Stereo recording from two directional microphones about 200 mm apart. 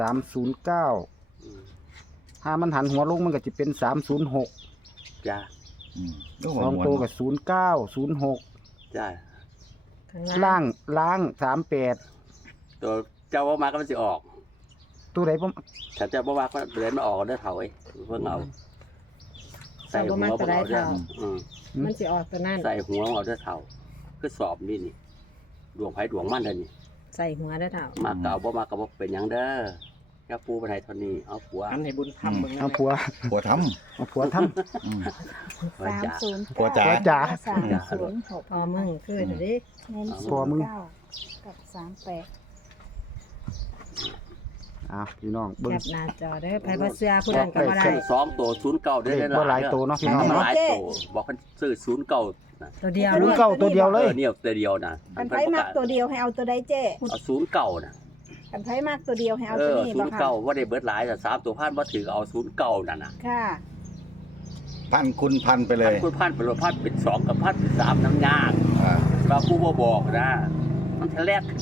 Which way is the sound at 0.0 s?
5° right (ahead or behind).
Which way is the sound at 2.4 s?
5° right (ahead or behind).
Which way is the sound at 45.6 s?
55° left (ahead or behind).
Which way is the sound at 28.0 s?
10° right (ahead or behind).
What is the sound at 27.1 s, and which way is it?
Speech, 50° left (ahead or behind).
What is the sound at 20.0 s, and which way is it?
Speech, 50° left (ahead or behind).